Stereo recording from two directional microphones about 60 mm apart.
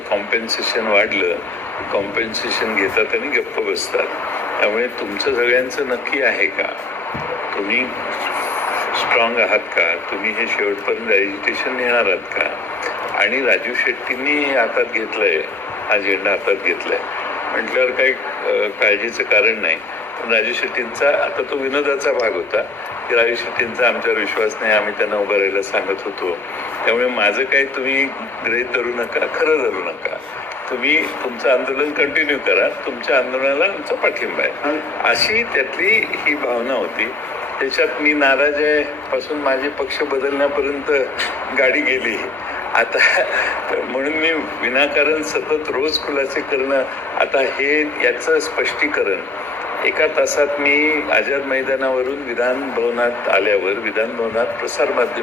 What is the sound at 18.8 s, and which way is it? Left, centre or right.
A man's voice, left.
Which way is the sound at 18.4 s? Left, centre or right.
Left.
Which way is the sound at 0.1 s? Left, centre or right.
Left.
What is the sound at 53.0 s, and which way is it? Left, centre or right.
A man's voice, left.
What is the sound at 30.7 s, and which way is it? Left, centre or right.
A man's voice, left.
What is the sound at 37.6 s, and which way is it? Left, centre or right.
A man's voice, left.